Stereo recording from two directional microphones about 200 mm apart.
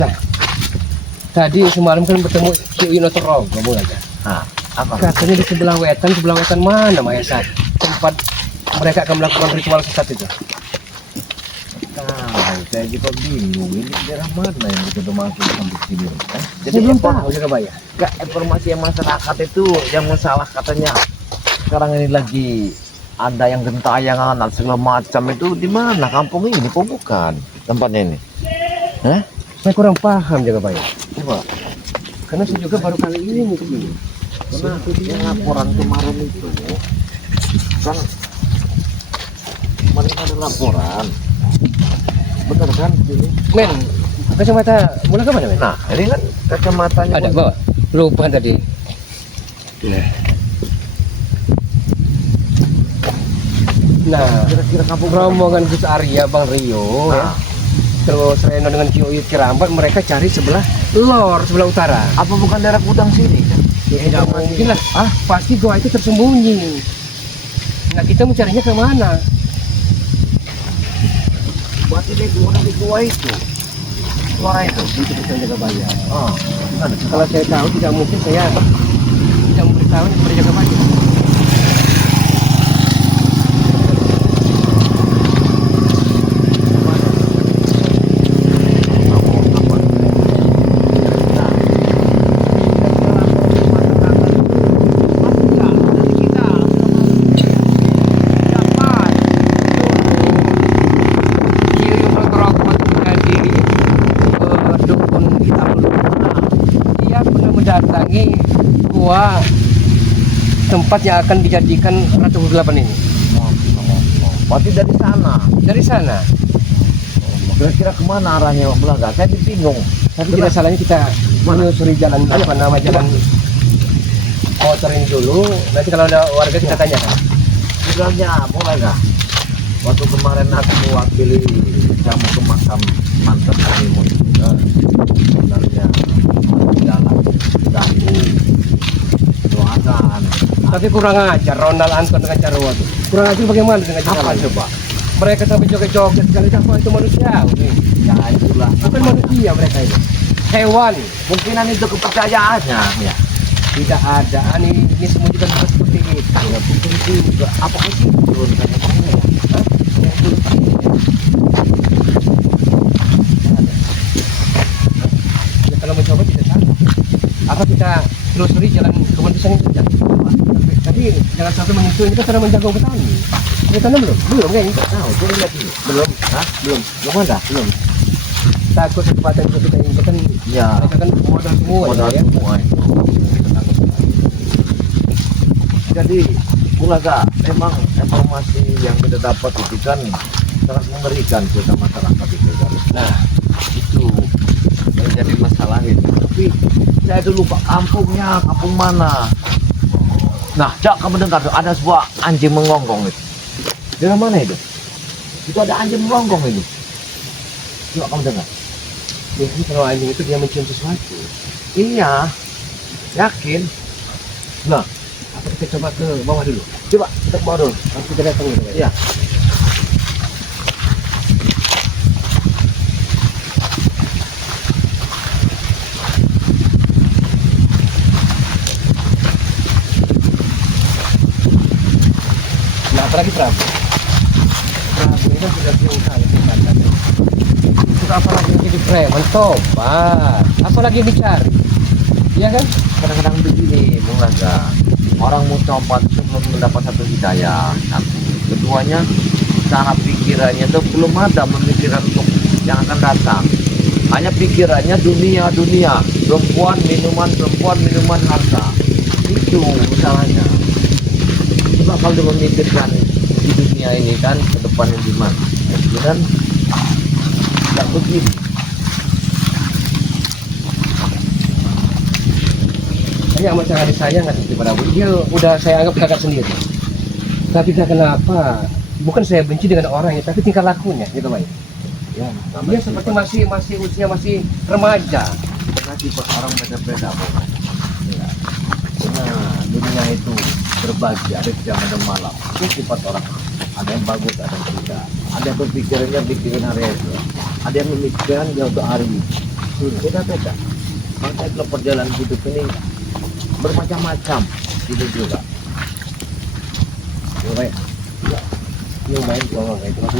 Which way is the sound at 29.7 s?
5° right (ahead or behind).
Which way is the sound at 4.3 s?
Centre (ahead or behind).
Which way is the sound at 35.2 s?
Centre (ahead or behind).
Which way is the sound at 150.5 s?
20° right (ahead or behind).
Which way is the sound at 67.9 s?
10° right (ahead or behind).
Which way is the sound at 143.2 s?
10° right (ahead or behind).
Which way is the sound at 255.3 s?
15° left (ahead or behind).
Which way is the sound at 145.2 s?
5° right (ahead or behind).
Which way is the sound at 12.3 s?
15° right (ahead or behind).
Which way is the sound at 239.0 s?
20° right (ahead or behind).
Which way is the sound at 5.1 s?
15° right (ahead or behind).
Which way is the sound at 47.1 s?
30° right (ahead or behind).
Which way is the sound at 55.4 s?
15° right (ahead or behind).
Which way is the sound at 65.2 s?
5° right (ahead or behind).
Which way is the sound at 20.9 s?
20° right (ahead or behind).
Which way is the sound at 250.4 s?
Centre (ahead or behind).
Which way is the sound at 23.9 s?
10° left (ahead or behind).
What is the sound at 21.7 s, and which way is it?
Speech, 5° left (ahead or behind).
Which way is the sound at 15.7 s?
15° right (ahead or behind).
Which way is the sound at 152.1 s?
5° left (ahead or behind).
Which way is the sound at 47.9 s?
25° right (ahead or behind).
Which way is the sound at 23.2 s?
Centre (ahead or behind).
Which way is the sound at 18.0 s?
5° left (ahead or behind).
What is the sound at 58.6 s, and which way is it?
Speech, 10° right (ahead or behind).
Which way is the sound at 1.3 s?
25° right (ahead or behind).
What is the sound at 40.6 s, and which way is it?
Speech, 10° right (ahead or behind).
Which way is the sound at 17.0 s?
5° right (ahead or behind).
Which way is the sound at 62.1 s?
10° left (ahead or behind).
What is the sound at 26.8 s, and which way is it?
Speech, 25° left (ahead or behind).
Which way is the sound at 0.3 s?
20° right (ahead or behind).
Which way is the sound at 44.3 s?
10° right (ahead or behind).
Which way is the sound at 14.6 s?
10° right (ahead or behind).